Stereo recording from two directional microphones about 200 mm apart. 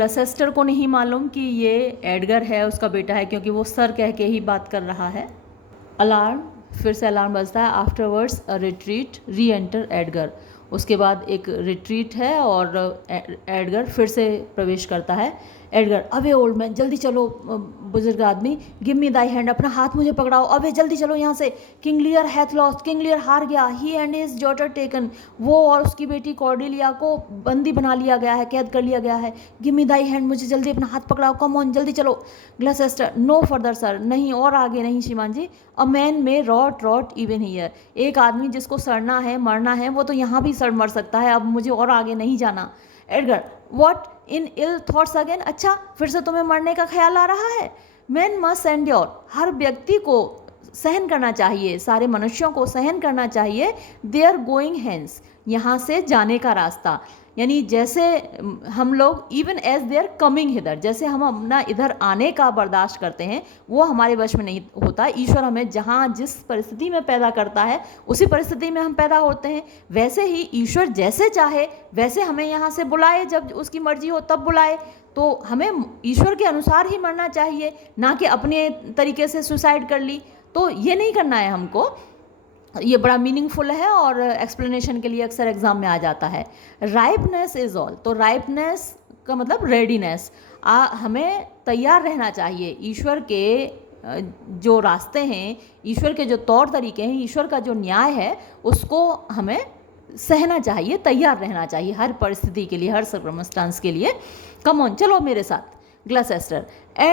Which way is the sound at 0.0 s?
50° left (ahead or behind).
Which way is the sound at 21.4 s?
40° left (ahead or behind).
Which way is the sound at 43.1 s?
40° left (ahead or behind).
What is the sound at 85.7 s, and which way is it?
A woman's voice, 40° left (ahead or behind).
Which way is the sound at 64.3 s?
45° left (ahead or behind).